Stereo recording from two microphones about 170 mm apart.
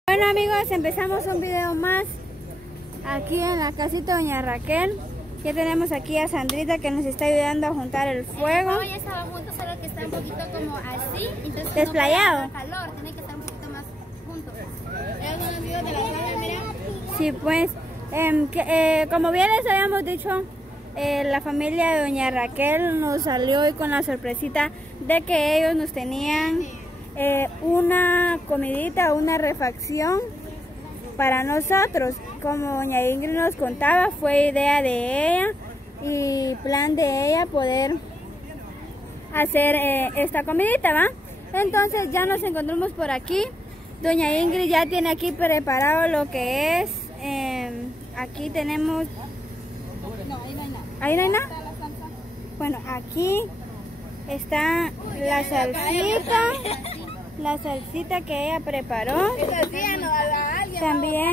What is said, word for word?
Bueno amigos, empezamos un video más aquí en la casita Doña Raquel. Ya tenemos aquí a Sandrita que nos está ayudando a juntar el fuego. El fuego ya estaba junto, solo que está un poquito como así, entonces desplayado. No calor, tiene que estar un poquito más junto. ¿Eres un amigo de la sala, mira? Sí, pues, eh, que, eh, como bien les habíamos dicho, eh, la familia de Doña Raquel nos salió hoy con la sorpresita de que ellos nos tenían eh, una comidita, una refacción para nosotros. Como Doña Ingrid nos contaba, fue idea de ella y plan de ella poder hacer eh, esta comidita, ¿va? Entonces ya nos encontramos por aquí. Doña Ingrid ya tiene aquí preparado lo que es, eh, aquí tenemos... No, ahí no hay nada. ¿Ahí no hay nada? Bueno, aquí está la salsita, la salsita que ella preparó. También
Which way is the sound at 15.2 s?
45° left (ahead or behind).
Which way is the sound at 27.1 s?
15° left (ahead or behind).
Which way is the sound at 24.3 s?
5° left (ahead or behind).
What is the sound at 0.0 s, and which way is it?
Speech, centre (ahead or behind).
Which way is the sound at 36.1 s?
20° left (ahead or behind).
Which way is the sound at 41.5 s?
15° left (ahead or behind).